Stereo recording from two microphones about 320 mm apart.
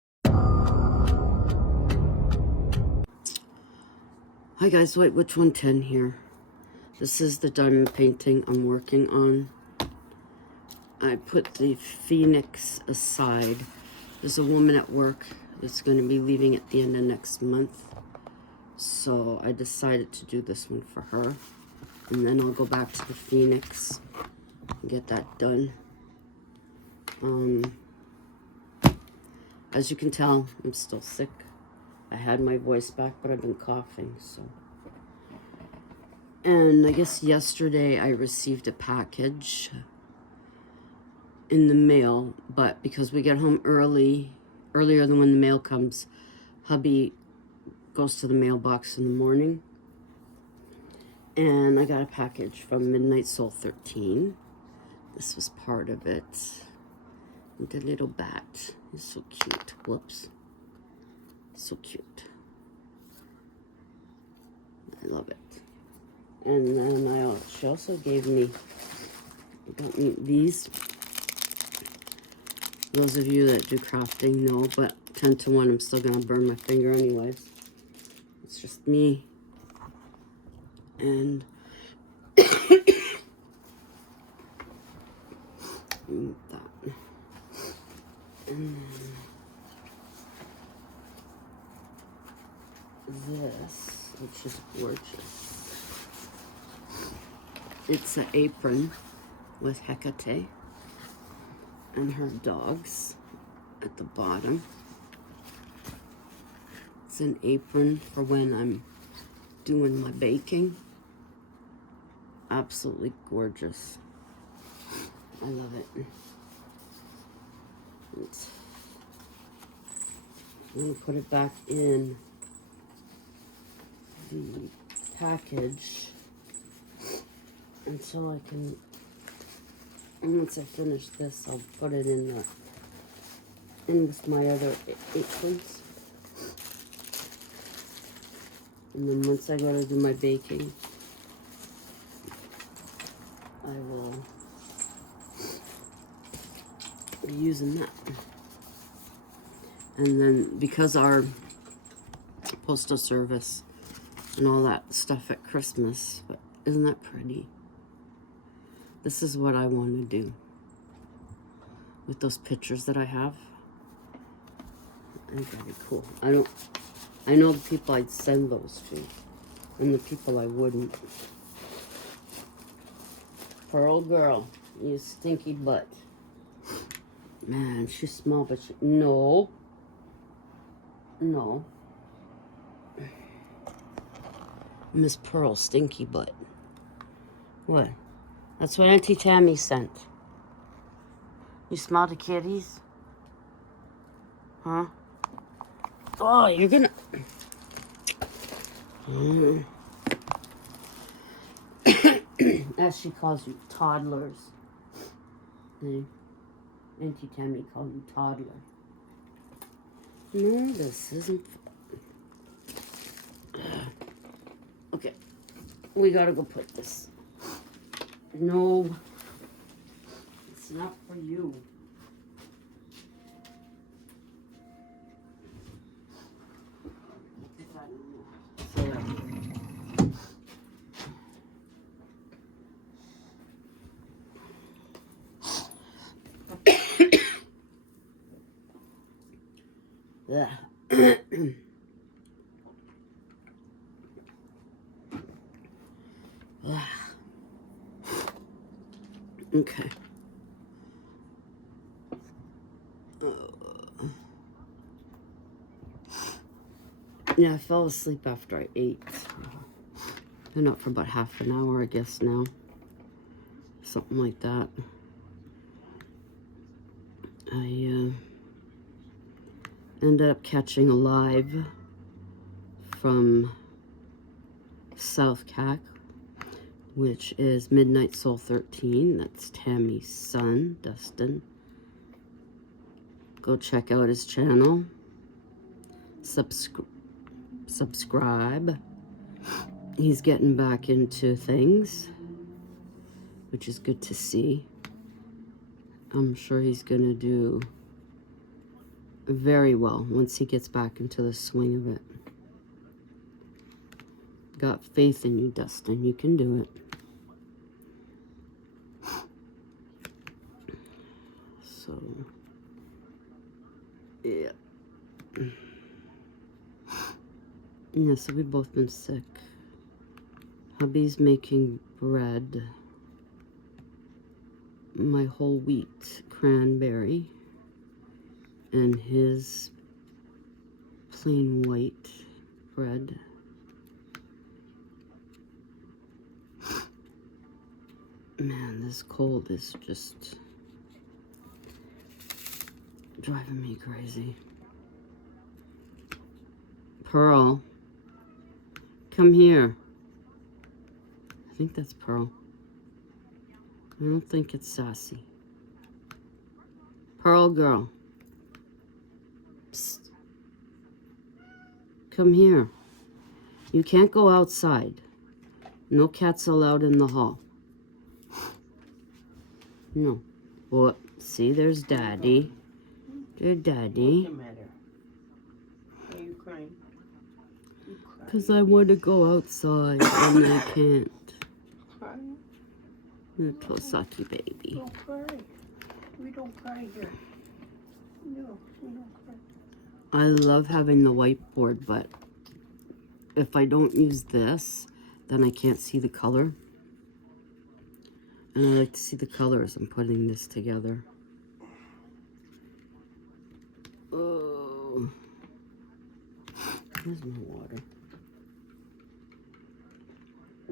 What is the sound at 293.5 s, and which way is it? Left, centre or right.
Speech, left.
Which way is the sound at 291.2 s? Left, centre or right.
Left.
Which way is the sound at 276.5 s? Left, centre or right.
Left.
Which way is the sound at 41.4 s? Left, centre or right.
Left.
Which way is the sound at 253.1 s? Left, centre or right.
Left.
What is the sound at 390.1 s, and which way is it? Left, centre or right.
Speech, left.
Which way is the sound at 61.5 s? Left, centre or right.
Left.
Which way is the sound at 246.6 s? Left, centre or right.
Left.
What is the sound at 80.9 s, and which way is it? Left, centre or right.
Speech, left.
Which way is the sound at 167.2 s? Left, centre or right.
Left.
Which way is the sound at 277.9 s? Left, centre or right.
Left.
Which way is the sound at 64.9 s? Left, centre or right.
Left.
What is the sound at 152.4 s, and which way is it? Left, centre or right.
Speech, left.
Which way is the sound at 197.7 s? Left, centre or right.
Left.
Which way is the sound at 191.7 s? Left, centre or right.
Centre.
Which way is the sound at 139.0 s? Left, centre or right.
Left.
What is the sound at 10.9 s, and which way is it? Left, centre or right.
Speech, left.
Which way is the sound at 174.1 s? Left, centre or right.
Left.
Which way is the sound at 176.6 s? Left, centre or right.
Left.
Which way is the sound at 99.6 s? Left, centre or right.
Left.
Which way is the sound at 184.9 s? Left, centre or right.
Left.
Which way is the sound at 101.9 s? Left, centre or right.
Left.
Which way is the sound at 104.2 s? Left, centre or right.
Left.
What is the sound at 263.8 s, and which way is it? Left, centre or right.
Speech, left.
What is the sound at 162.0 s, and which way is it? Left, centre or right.
Speech, left.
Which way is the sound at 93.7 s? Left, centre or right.
Left.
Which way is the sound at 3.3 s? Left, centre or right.
Left.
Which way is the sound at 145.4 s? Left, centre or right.
Left.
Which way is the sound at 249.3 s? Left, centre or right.
Left.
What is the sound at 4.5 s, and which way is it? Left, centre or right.
Speech, left.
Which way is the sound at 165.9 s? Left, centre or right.
Left.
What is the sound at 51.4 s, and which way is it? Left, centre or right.
Speech, left.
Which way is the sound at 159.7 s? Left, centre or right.
Left.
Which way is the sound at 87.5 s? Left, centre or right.
Left.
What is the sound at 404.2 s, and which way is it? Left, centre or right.
Mantra, left.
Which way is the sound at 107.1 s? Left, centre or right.
Left.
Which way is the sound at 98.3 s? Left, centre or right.
Left.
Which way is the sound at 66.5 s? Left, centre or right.
Left.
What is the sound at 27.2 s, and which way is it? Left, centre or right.
Speech, left.